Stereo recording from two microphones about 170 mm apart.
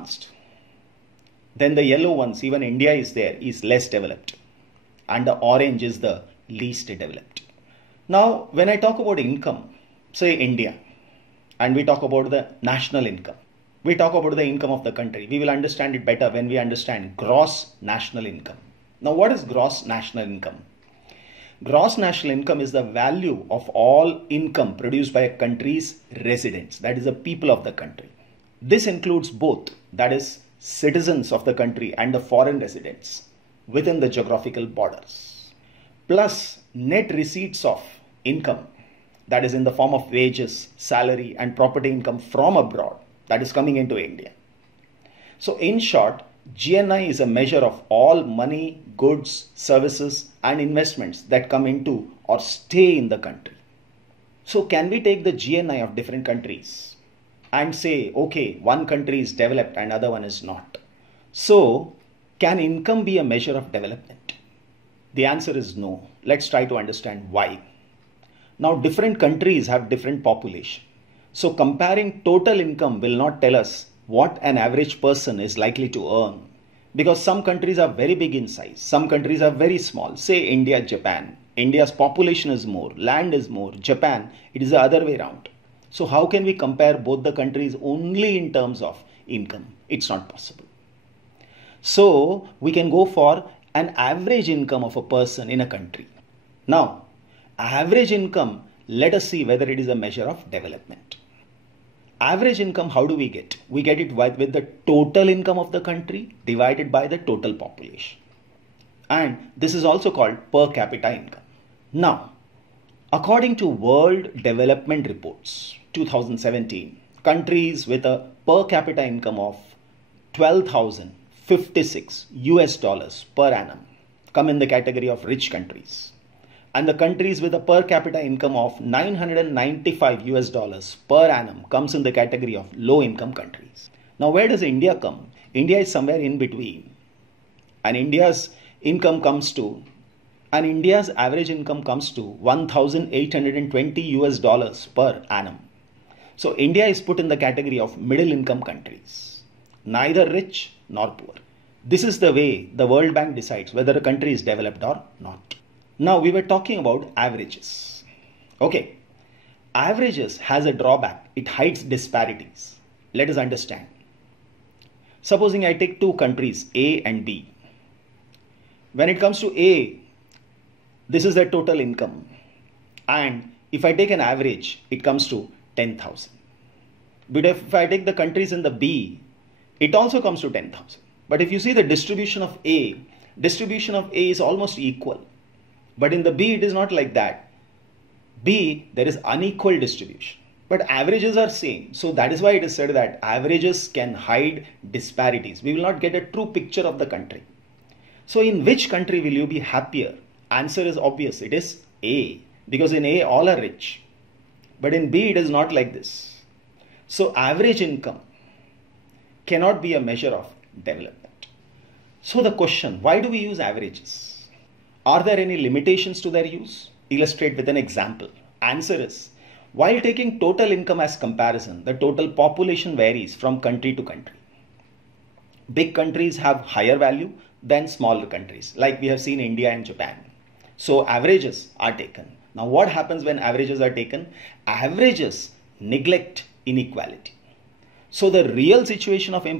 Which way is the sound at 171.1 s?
40° right (ahead or behind).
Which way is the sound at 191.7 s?
40° right (ahead or behind).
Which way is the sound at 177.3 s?
40° right (ahead or behind).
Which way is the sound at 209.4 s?
45° right (ahead or behind).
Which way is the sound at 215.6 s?
40° right (ahead or behind).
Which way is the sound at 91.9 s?
40° right (ahead or behind).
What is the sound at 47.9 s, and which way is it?
Speech, 40° right (ahead or behind).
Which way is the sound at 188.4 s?
40° right (ahead or behind).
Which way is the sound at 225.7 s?
45° right (ahead or behind).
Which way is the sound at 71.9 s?
40° right (ahead or behind).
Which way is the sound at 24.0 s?
40° right (ahead or behind).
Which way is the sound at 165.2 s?
40° right (ahead or behind).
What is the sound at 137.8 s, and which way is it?
Speech, 40° right (ahead or behind).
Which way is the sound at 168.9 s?
40° right (ahead or behind).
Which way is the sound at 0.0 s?
40° right (ahead or behind).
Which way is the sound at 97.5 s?
40° right (ahead or behind).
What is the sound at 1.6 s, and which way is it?
Speech, 40° right (ahead or behind).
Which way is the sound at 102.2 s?
40° right (ahead or behind).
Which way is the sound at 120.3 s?
40° right (ahead or behind).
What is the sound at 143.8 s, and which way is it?
A man's voice, 35° right (ahead or behind).